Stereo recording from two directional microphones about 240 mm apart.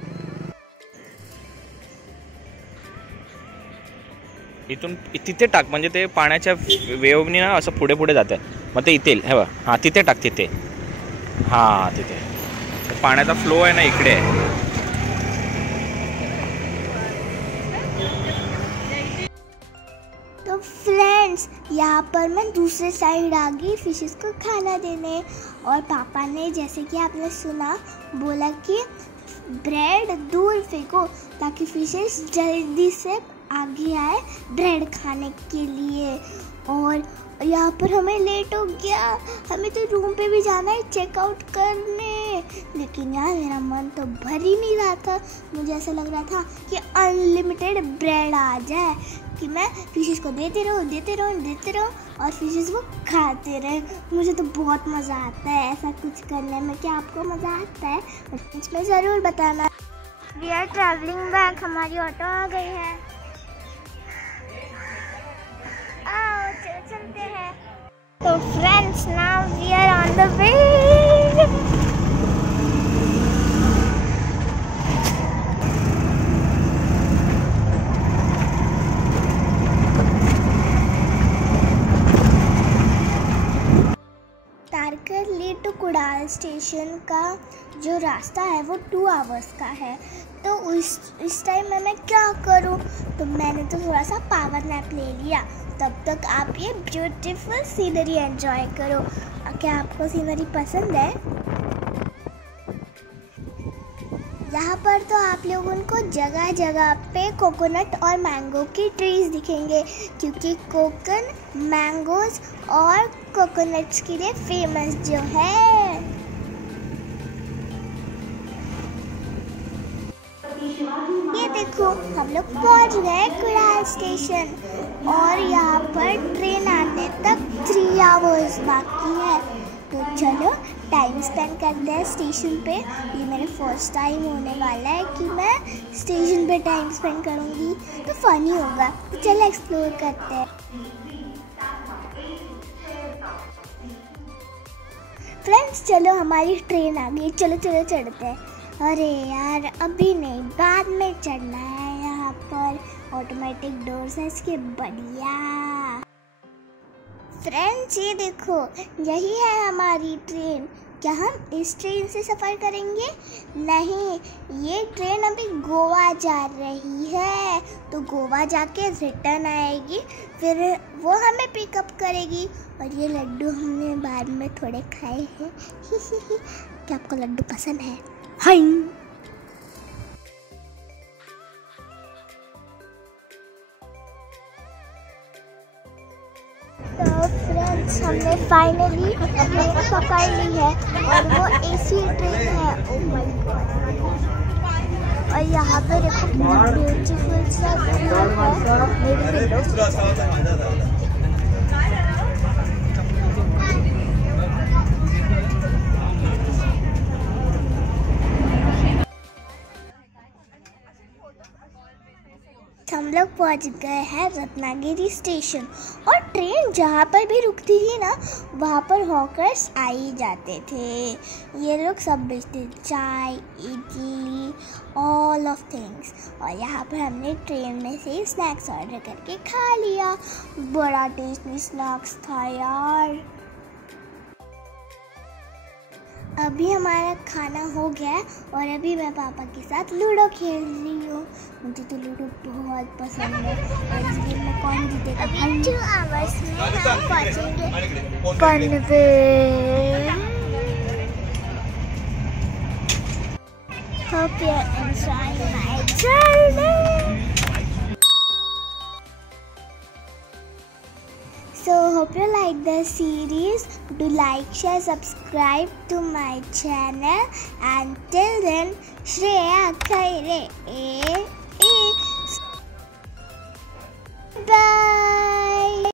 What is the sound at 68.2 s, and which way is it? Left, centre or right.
A child's voice, centre.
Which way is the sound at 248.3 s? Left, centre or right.
Centre.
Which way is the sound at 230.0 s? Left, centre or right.
Right.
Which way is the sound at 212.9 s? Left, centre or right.
Right.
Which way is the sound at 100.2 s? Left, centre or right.
Right.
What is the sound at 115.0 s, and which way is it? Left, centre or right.
A child's voice, right.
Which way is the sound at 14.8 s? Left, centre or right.
Right.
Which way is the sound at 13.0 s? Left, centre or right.
Centre.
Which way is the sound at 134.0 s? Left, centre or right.
Right.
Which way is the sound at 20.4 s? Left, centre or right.
Right.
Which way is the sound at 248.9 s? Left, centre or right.
Centre.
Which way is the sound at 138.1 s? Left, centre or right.
Right.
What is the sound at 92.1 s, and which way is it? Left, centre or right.
Child singing, right.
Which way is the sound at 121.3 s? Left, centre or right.
Right.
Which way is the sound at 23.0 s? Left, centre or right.
Right.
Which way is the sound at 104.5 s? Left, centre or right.
Right.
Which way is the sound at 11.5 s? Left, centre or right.
Centre.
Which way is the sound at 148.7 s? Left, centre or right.
Right.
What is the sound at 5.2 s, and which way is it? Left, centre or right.
Speech, centre.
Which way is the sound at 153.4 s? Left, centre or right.
Right.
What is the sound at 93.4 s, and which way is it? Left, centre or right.
A child's voice, right.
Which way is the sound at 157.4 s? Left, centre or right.
Right.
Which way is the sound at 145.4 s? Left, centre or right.
Right.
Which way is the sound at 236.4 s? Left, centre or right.
Right.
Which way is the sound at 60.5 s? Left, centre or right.
Centre.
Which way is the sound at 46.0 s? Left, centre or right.
Right.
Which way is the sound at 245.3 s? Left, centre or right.
Centre.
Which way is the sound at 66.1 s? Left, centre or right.
Centre.